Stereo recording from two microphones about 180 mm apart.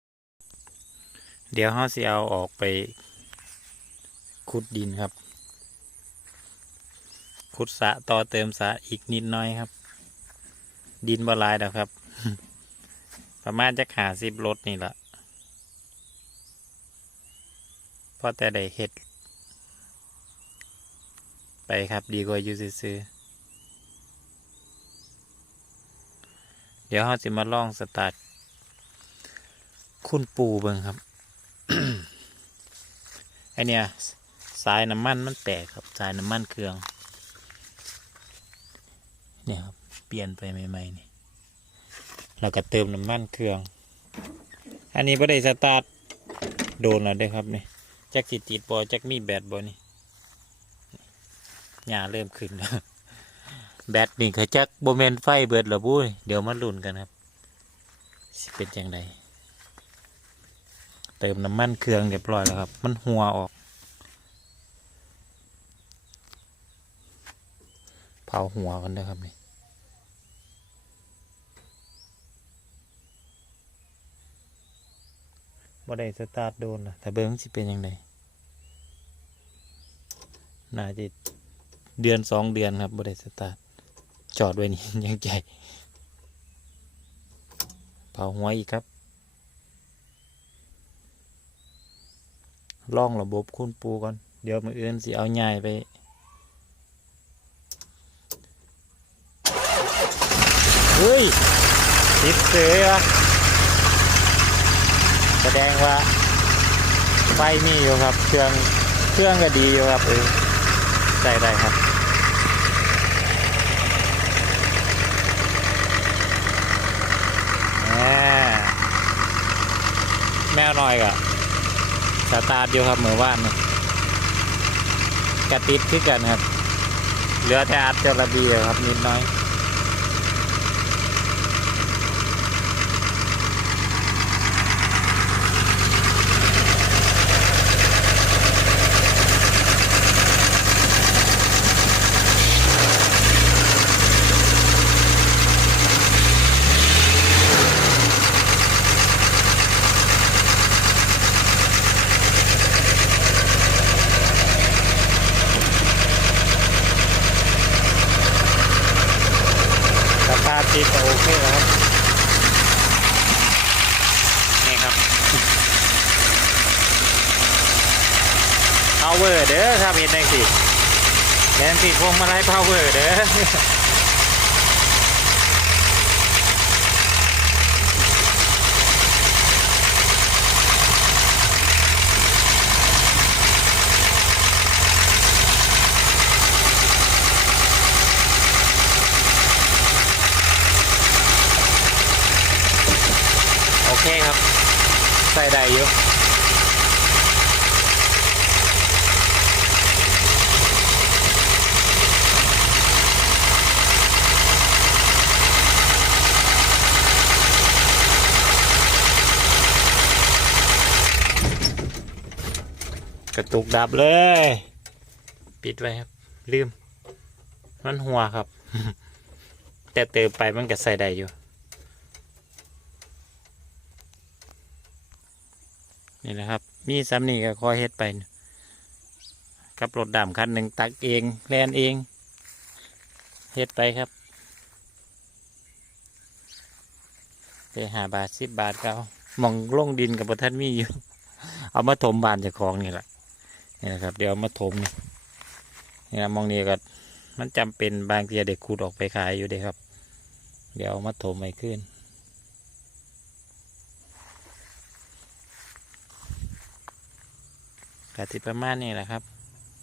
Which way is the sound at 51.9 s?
15° right (ahead or behind).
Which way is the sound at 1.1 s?
5° right (ahead or behind).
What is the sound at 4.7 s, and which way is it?
Speech, 25° right (ahead or behind).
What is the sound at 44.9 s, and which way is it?
Speech, 55° right (ahead or behind).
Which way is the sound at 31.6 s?
25° right (ahead or behind).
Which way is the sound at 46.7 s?
55° right (ahead or behind).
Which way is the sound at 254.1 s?
10° right (ahead or behind).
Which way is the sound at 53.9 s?
25° right (ahead or behind).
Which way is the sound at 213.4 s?
20° right (ahead or behind).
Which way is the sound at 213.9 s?
35° right (ahead or behind).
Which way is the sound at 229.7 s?
10° right (ahead or behind).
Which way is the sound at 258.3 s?
5° right (ahead or behind).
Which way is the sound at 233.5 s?
30° right (ahead or behind).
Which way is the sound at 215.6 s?
5° right (ahead or behind).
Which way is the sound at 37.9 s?
Centre (ahead or behind).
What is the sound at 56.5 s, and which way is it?
Speech, 10° right (ahead or behind).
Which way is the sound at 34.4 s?
10° right (ahead or behind).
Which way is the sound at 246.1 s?
25° right (ahead or behind).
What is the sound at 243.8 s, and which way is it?
Speech, 25° right (ahead or behind).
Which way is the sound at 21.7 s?
15° right (ahead or behind).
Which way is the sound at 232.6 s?
5° right (ahead or behind).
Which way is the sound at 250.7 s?
30° right (ahead or behind).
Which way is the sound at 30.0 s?
20° right (ahead or behind).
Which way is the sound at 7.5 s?
15° right (ahead or behind).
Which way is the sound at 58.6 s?
30° right (ahead or behind).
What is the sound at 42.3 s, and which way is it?
Speech, 45° right (ahead or behind).